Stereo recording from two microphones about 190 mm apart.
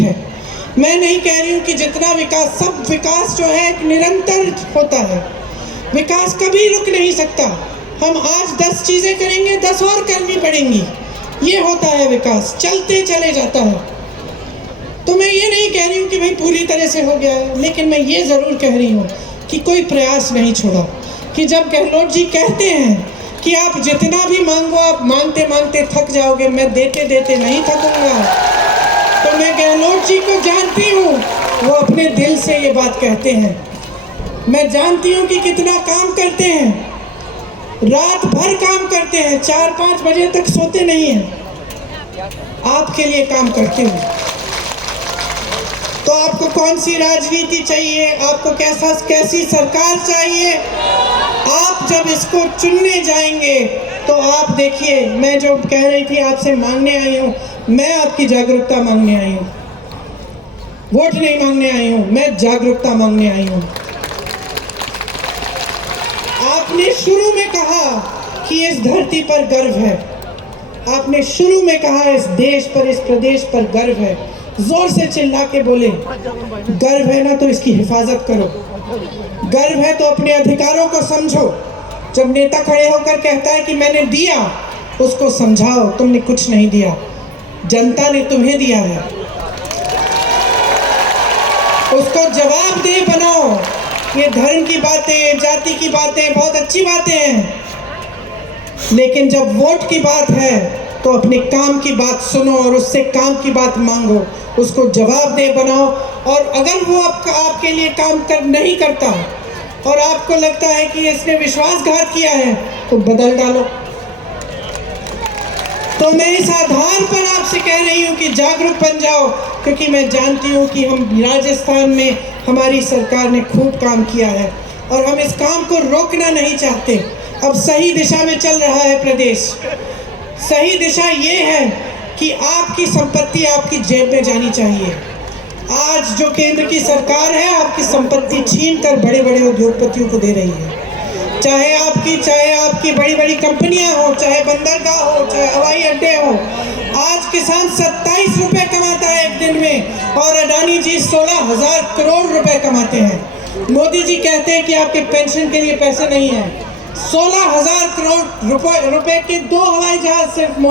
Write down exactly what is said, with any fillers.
है। मैं नहीं कह रही हूँ कि जितना विकास, सब विकास जो है एक निरंतर होता है, विकास कभी रुक नहीं सकता। हम आज दस चीज़ें करेंगे, दस और करनी पड़ेंगी, ये होता है विकास, चलते चले जाता है। तो मैं ये नहीं कह रही हूँ कि भाई पूरी तरह से हो गया है, लेकिन मैं ये ज़रूर कह रही हूँ कि कोई प्रयास नहीं छोड़ा। कि जब गहलोत जी कहते हैं कि आप जितना भी मांगो, आप मांगते मांगते थक जाओगे, मैं देते देते नहीं थकूंगा, तो मैं गहलोत जी को जानती हूँ, वो अपने दिल से ये बात कहते हैं। मैं जानती हूँ कि कितना काम करते हैं, रात भर काम करते हैं, चार पाँच बजे तक सोते नहीं हैं, आपके लिए काम करते हैं। तो आपको कौन सी राजनीति चाहिए, आपको कैसा कैसी सरकार चाहिए, आप जब इसको चुनने जाएंगे तो आप देखिए, मैं जो कह रही थी आपसे मांगने आई हूँ, मैं आपकी जागरूकता मांगने आई हूँ, वोट नहीं मांगने आई हूँ, मैं जागरूकता मांगने आई हूँ। आपने शुरू में कहा कि इस धरती पर गर्व है, आपने शुरू में कहा इस देश पर, इस प्रदेश पर गर्व है, जोर से चिल्ला के बोले गर्व है ना तो इसकी हिफाजत करो, गर्व है तो अपने अधिकारों को समझो। जब नेता खड़े होकर कहता है कि मैंने दिया, उसको समझाओ तुमने कुछ नहीं दिया, जनता ने तुम्हें दिया है, उसको जवाबदेह बनाओ। ये धर्म की बातें, जाति की बातें बहुत अच्छी बातें हैं, लेकिन जब वोट की बात है तो अपने काम की बात सुनो और उससे काम की बात मांगो, उसको जवाबदेह बनाओ। और अगर वो आपका आपके लिए काम कर नहीं करता और आपको लगता है कि इसने विश्वासघात किया है, तो बदल डालो। तो मैं इस आधार पर आपसे कह रही हूँ कि जागरूक बन जाओ, क्योंकि मैं जानती हूँ कि हम राजस्थान में हमारी सरकार ने खूब काम किया है और हम इस काम को रोकना नहीं चाहते। अब सही दिशा में चल रहा है प्रदेश। सही दिशा ये है कि आपकी संपत्ति आपकी जेब में जानी चाहिए। आज जो केंद्र की सरकार है आपकी संपत्ति छीन कर बड़े बड़े उद्योगपतियों को दे रही है, चाहे आपकी चाहे आपकी बड़ी बड़ी कंपनियां हो, चाहे बंदरगाह हो, चाहे हवाई अड्डे हो। आज किसान सत्ताईस रुपए कमाता है एक दिन में और अडानी जी सोलह हजार करोड़ रुपए कमाते हैं। मोदी जी कहते हैं कि आपके पेंशन के लिए पैसे नहीं है, सोलह हजार करोड़ रुपए रुपए के दो हवाई जहाज सिर्फ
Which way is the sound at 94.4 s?
70° left (ahead or behind).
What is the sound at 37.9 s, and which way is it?
A man's voice, 40° left (ahead or behind).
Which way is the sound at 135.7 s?
65° left (ahead or behind).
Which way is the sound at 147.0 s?
65° left (ahead or behind).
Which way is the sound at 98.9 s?
65° left (ahead or behind).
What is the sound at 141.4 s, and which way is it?
Speech, 65° left (ahead or behind).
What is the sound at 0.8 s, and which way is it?
Speech, 40° left (ahead or behind).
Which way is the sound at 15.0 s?
40° left (ahead or behind).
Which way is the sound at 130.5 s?
70° left (ahead or behind).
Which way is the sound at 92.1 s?
70° left (ahead or behind).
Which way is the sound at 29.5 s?
40° left (ahead or behind).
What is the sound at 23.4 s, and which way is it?
A man's voice, 40° left (ahead or behind).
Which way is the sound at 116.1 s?
65° left (ahead or behind).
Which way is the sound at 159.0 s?
40° left (ahead or behind).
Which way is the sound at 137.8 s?
70° left (ahead or behind).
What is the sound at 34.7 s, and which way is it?
Speech, 45° left (ahead or behind).